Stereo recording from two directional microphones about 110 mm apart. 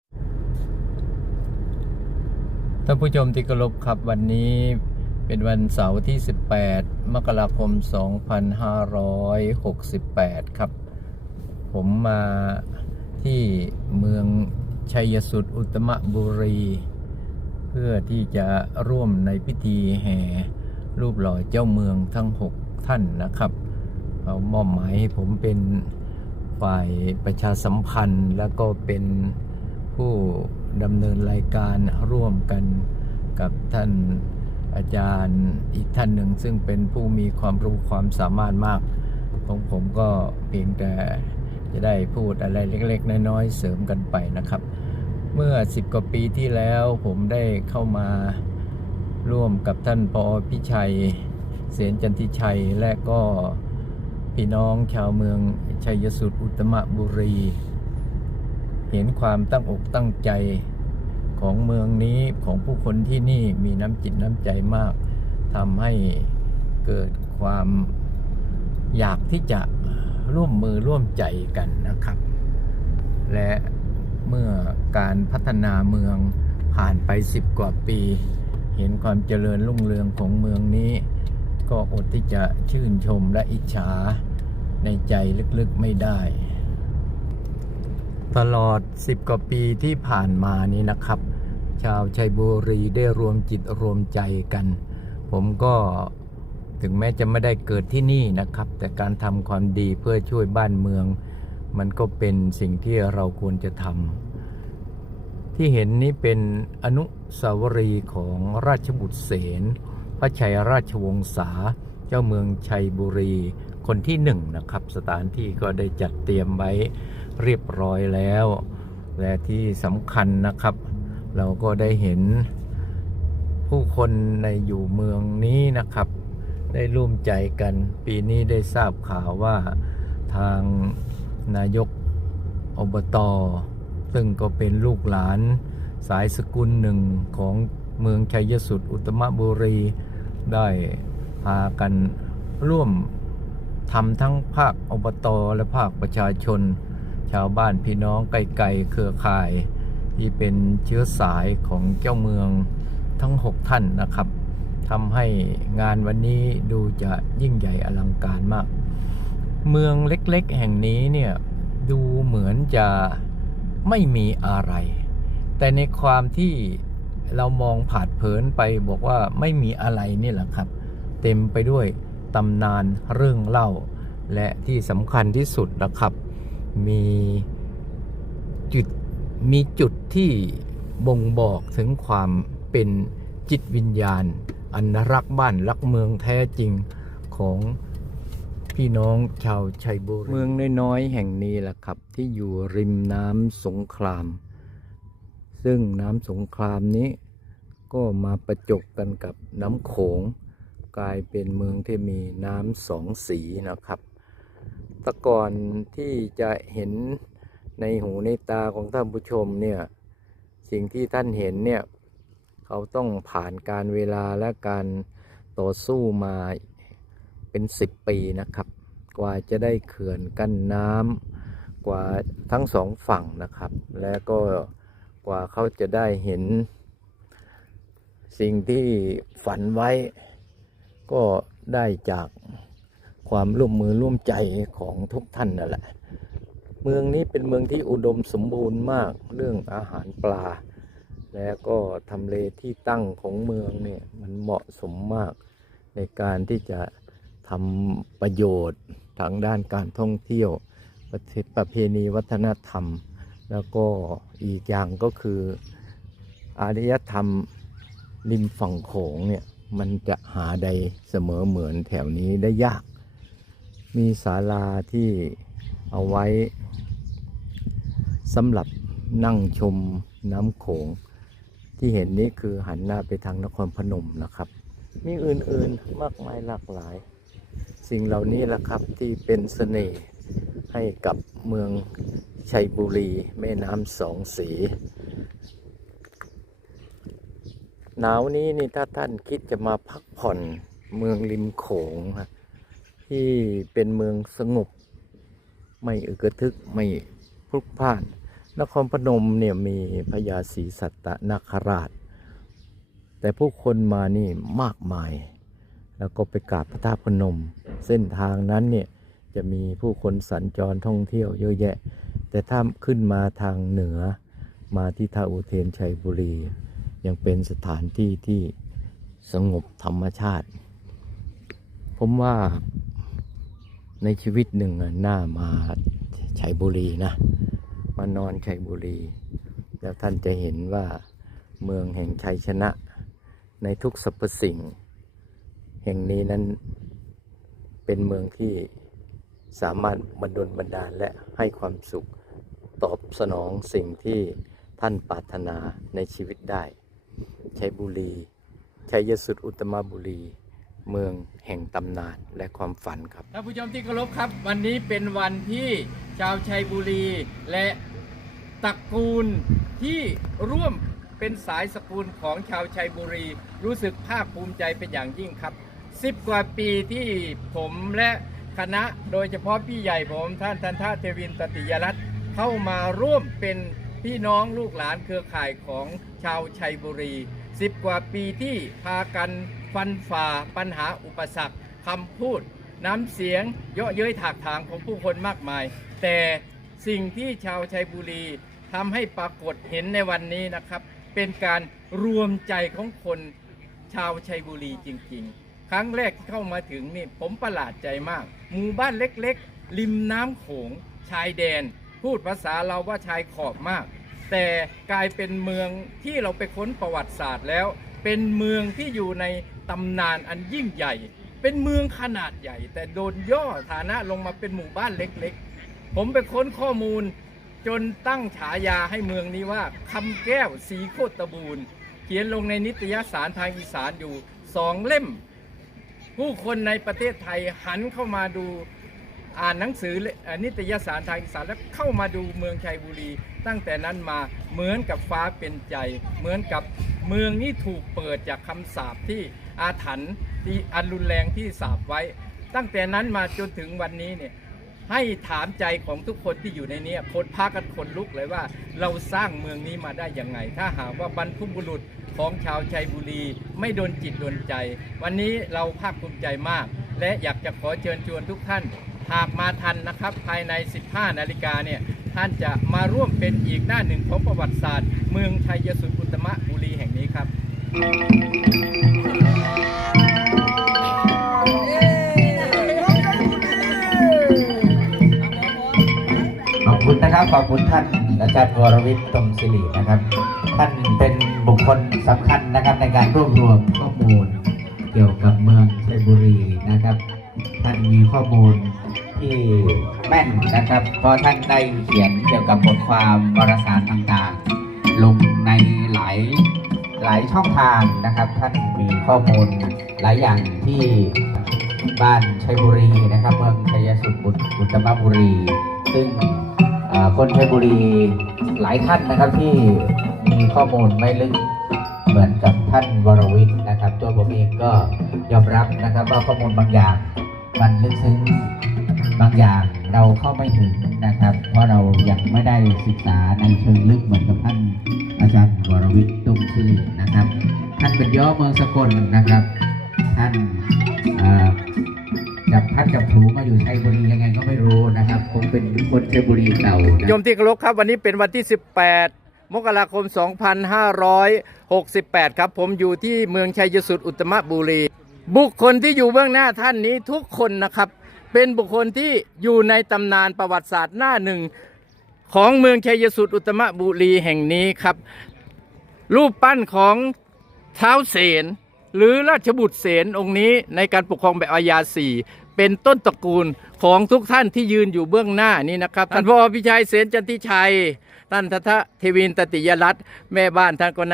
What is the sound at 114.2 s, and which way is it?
A man's voice, 15° right (ahead or behind).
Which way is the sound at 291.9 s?
40° right (ahead or behind).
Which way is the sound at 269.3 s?
45° right (ahead or behind).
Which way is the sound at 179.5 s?
45° right (ahead or behind).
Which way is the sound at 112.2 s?
40° left (ahead or behind).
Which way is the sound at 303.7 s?
30° right (ahead or behind).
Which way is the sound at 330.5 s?
50° right (ahead or behind).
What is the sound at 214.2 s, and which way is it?
Speech, 10° right (ahead or behind).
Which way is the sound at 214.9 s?
15° right (ahead or behind).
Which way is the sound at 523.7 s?
55° right (ahead or behind).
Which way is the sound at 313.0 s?
30° right (ahead or behind).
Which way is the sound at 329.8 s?
30° right (ahead or behind).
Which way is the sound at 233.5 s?
60° right (ahead or behind).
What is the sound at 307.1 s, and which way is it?
Speech, 40° right (ahead or behind).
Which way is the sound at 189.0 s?
55° right (ahead or behind).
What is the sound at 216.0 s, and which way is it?
Speech, 30° right (ahead or behind).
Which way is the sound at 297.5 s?
20° right (ahead or behind).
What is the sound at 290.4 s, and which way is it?
Speech, 15° right (ahead or behind).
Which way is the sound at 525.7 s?
90° right.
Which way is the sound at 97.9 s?
45° left (ahead or behind).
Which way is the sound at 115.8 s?
50° left (ahead or behind).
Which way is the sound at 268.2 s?
25° right (ahead or behind).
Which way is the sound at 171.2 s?
35° left (ahead or behind).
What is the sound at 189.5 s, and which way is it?
Speech, 35° right (ahead or behind).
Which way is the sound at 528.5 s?
90° right.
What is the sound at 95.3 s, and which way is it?
Speech, 35° left (ahead or behind).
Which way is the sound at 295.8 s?
30° right (ahead or behind).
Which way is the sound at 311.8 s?
35° right (ahead or behind).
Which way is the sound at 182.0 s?
35° right (ahead or behind).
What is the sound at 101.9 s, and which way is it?
Speech, 45° left (ahead or behind).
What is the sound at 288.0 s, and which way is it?
Speech, 30° right (ahead or behind).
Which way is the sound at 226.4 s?
35° right (ahead or behind).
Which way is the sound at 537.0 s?
25° right (ahead or behind).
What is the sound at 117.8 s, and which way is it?
Speech, 45° left (ahead or behind).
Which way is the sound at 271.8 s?
25° right (ahead or behind).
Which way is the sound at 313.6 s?
45° right (ahead or behind).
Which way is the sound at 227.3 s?
30° right (ahead or behind).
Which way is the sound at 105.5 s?
50° left (ahead or behind).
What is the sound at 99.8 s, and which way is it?
Speech, 45° left (ahead or behind).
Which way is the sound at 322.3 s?
15° right (ahead or behind).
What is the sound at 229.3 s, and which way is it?
Speech, 15° right (ahead or behind).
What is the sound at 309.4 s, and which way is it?
Speech, 35° right (ahead or behind).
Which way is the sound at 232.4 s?
45° right (ahead or behind).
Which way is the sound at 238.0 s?
40° right (ahead or behind).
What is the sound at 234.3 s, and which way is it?
Speech, 35° right (ahead or behind).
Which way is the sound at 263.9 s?
45° right (ahead or behind).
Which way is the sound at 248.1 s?
40° right (ahead or behind).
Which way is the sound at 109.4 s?
45° left (ahead or behind).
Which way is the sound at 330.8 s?
35° right (ahead or behind).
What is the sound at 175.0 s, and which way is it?
A man's voice, 40° right (ahead or behind).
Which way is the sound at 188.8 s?
40° right (ahead or behind).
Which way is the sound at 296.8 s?
10° right (ahead or behind).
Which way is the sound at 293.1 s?
25° right (ahead or behind).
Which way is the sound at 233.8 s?
45° right (ahead or behind).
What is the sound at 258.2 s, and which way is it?
Speech, 40° right (ahead or behind).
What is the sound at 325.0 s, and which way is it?
Speech, 30° right (ahead or behind).